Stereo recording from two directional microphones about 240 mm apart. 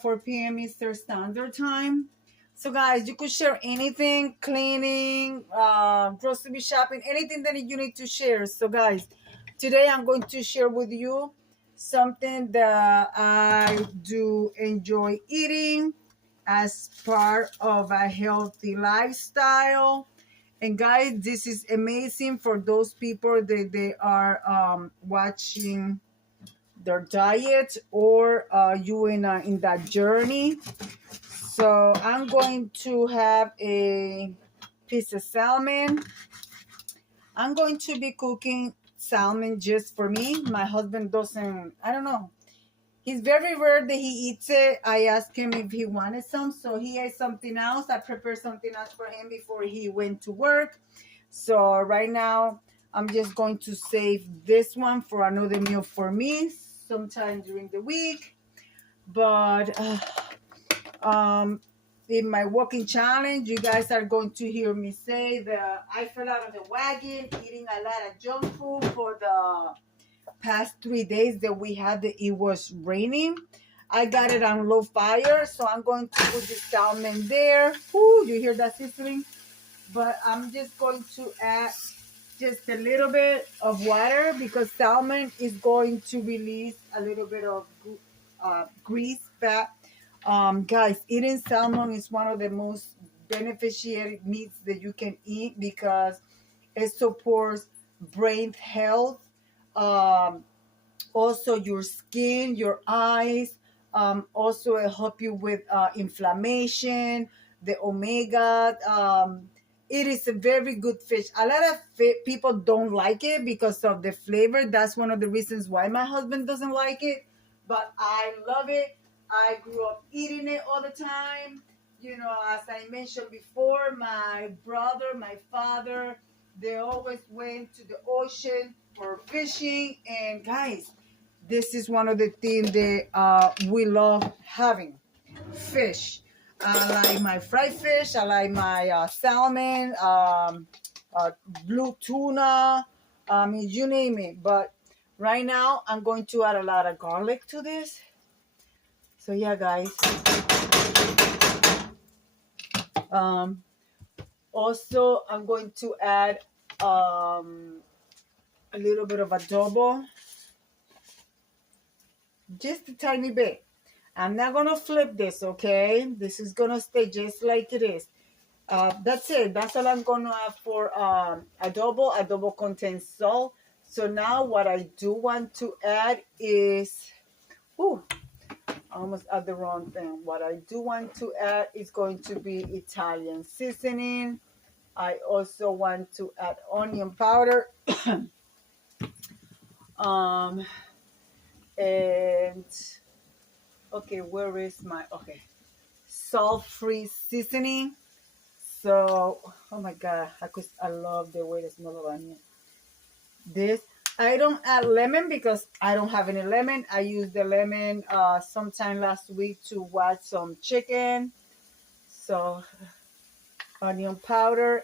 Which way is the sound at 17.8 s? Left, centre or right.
Right.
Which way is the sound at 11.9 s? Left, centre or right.
Right.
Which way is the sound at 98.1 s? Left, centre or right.
Right.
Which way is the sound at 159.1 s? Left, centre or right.
Right.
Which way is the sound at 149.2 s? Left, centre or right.
Centre.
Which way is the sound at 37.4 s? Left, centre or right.
Right.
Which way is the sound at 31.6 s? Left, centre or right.
Right.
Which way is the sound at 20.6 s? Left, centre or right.
Right.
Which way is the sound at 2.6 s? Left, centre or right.
Right.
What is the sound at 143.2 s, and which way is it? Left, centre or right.
Speech, centre.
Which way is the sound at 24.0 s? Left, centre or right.
Right.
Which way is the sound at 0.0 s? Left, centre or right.
Right.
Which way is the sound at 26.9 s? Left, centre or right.
Right.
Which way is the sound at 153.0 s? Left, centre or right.
Right.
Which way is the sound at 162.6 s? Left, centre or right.
Centre.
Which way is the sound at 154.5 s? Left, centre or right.
Centre.